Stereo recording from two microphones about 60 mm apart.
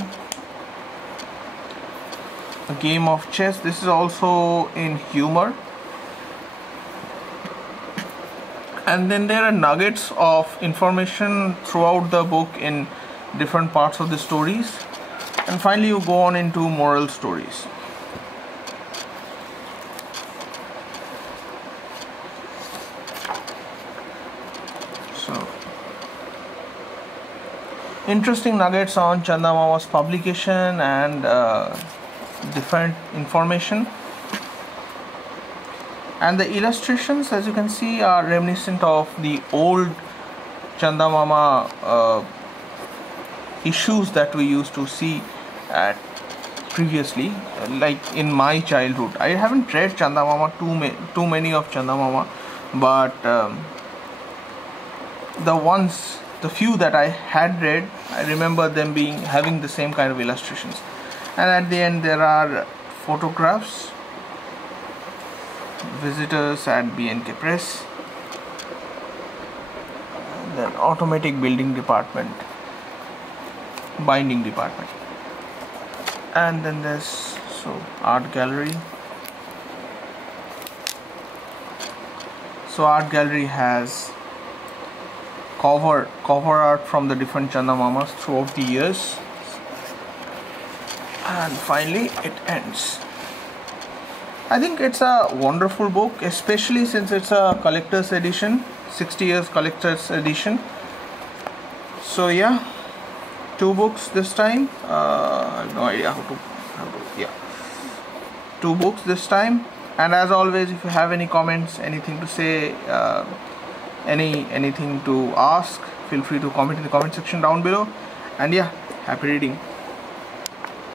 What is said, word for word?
A game of chess. This is also in humor. And then there are nuggets of information throughout the book in different parts of the stories. And finally you go on into moral stories. So, interesting nuggets on Chandamama's publication and uh, different information. And the illustrations, as you can see, are reminiscent of the old Chandamama uh, issues that we used to see at previously, like in my childhood. I haven't read Chandamama too many, too many of Chandamama, but um, the ones, the few that I had read, I remember them being having the same kind of illustrations. And at the end there are photographs, visitors at B N K Press, and then automatic building department, binding department, and then there's so art gallery. So art gallery has cover cover art from the different Chandamamas throughout the years, and finally it ends. I think it's a wonderful book, especially since it's a collector's edition, sixty years collector's edition. So yeah, two books this time. Uh, I have no idea how to, how to, yeah, two books this time. And as always, if you have any comments, anything to say, uh, any anything to ask, feel free to comment in the comment section down below. And yeah, happy reading.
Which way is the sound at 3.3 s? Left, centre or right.
Centre.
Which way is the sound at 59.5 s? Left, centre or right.
Centre.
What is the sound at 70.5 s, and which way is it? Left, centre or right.
Speech, centre.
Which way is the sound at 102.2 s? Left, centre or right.
Centre.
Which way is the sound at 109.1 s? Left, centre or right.
Centre.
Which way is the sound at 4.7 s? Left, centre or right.
Centre.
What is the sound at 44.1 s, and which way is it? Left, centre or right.
Speech, centre.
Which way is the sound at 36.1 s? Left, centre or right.
Centre.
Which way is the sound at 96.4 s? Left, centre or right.
Centre.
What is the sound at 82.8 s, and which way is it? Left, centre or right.
Speech, centre.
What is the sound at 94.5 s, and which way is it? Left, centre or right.
Speech, centre.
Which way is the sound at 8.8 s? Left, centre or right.
Centre.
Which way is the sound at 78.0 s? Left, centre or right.
Centre.